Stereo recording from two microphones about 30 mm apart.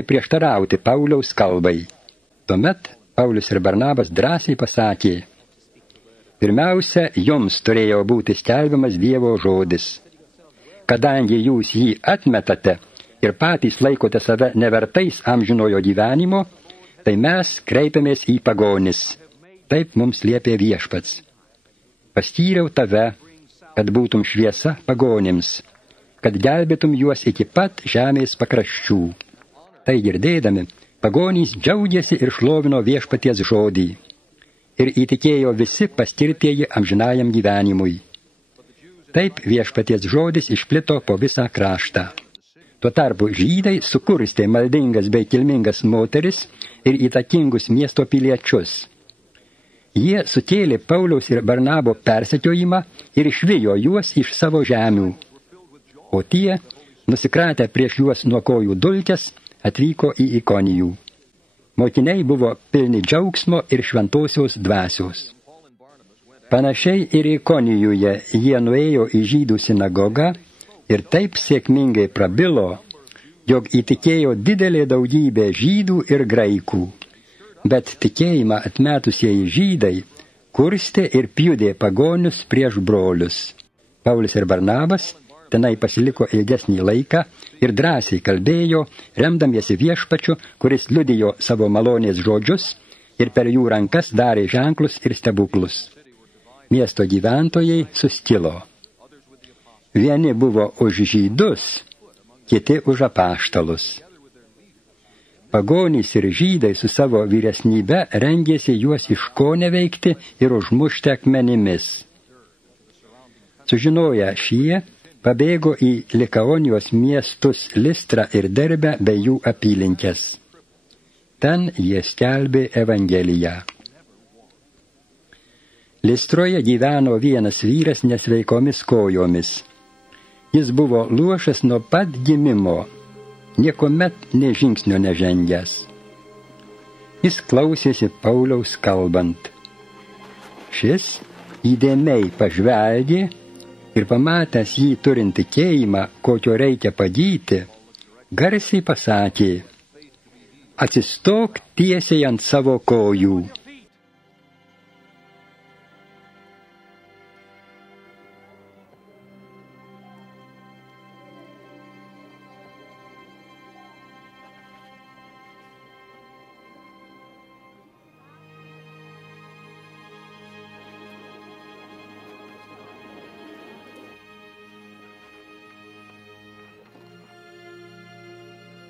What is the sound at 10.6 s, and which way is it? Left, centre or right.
Speech, left.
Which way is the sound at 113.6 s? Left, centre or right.
Left.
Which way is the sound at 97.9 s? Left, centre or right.
Left.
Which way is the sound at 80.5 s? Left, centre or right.
Left.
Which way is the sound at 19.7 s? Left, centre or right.
Left.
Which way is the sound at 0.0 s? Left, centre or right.
Left.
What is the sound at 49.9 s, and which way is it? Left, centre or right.
A man's voice, left.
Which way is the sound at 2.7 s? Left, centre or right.
Left.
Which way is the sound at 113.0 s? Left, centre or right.
Left.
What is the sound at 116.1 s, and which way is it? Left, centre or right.
A man's voice, left.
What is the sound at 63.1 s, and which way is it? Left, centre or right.
Speech, left.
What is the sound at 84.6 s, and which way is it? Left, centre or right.
A man's voice, left.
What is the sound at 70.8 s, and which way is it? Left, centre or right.
Speech, left.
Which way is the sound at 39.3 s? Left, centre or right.
Left.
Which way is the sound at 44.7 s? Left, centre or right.
Left.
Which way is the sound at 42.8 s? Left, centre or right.
Left.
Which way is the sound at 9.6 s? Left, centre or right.
Left.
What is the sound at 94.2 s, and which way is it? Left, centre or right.
Speech, left.